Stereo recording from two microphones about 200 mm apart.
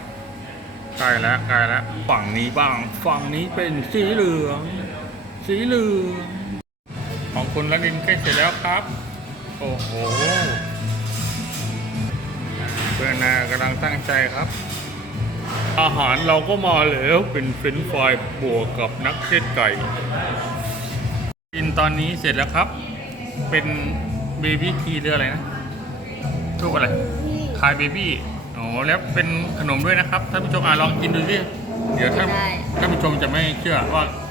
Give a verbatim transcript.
ใกล้แล้วใกล้แล้วฝั่งนี้บ้างฝั่งนี้เป็นสีเหลืองสีเหลืองของคุณละนินใกล้เสร็จแล้วครับโอ้โหเพื่อนนากำลังตั้งใจครับอาหารเราก็มาแล้วเป็นเฟรนช์ฟรายบวกกับนักเก็ตไก่กินตอนนี้เสร็จแล้วครับเป็นเบบี้ทีหรืออะไรนะทุกอะไรคายเบบี้อ๋อแล้วเป็นขนมด้วยนะครับท่านผู้ชมอ่ะลองกินดูสิเดี๋ยวท่านท่านผู้ชมจะไม่เชื่อว่า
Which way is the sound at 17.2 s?
5° right (ahead or behind).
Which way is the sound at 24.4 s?
Centre (ahead or behind).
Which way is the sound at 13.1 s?
60° left (ahead or behind).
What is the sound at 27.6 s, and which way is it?
A man's voice, centre (ahead or behind).